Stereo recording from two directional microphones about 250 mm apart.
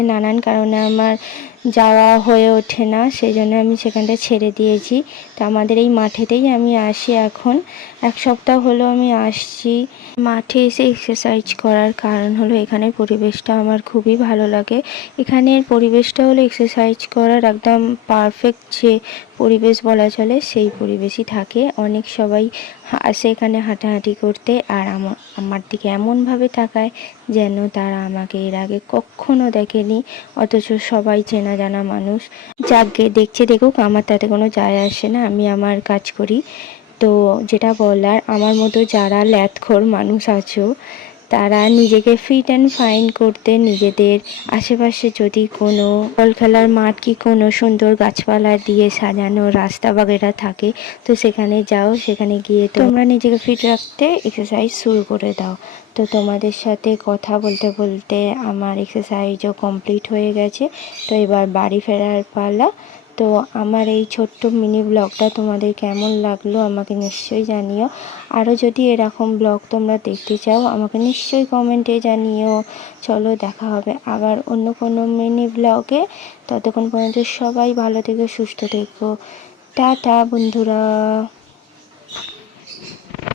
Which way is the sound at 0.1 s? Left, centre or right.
Left.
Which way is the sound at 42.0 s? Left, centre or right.
Left.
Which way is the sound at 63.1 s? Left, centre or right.
Left.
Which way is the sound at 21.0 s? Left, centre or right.
Left.